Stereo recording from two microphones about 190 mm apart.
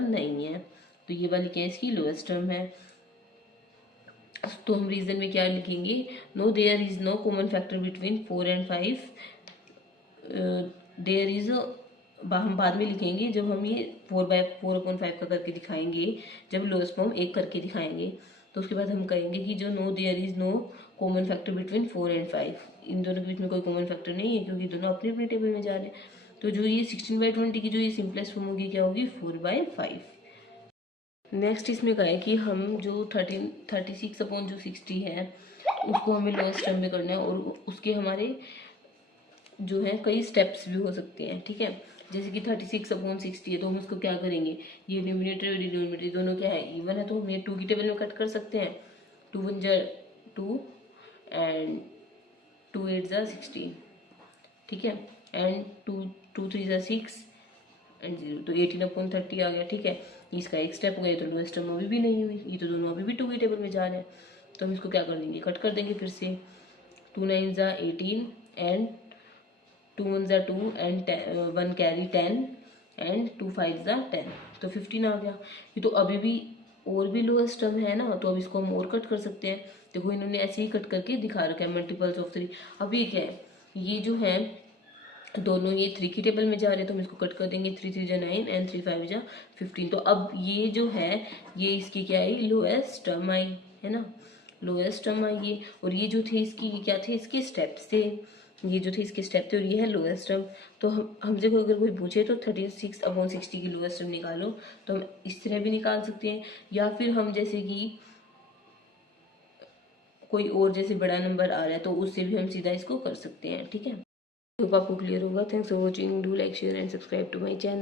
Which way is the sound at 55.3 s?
65° left (ahead or behind).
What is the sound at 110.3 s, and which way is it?
Speech, 65° left (ahead or behind).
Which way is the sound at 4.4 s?
60° left (ahead or behind).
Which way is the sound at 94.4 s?
60° left (ahead or behind).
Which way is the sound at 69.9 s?
60° left (ahead or behind).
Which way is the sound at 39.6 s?
60° left (ahead or behind).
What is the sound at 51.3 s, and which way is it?
Speech, 70° left (ahead or behind).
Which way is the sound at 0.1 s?
65° left (ahead or behind).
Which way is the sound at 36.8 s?
55° left (ahead or behind).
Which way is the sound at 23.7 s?
65° left (ahead or behind).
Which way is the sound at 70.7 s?
60° left (ahead or behind).